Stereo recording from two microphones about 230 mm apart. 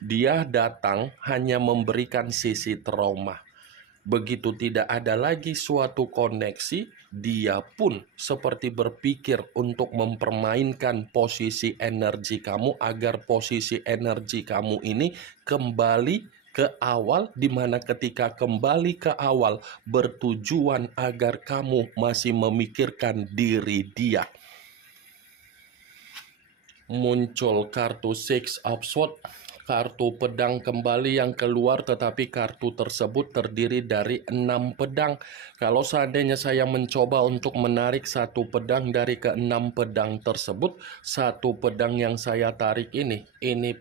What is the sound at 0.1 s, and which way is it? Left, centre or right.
Speech, right.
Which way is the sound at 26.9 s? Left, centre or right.
Right.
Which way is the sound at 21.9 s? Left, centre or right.
Right.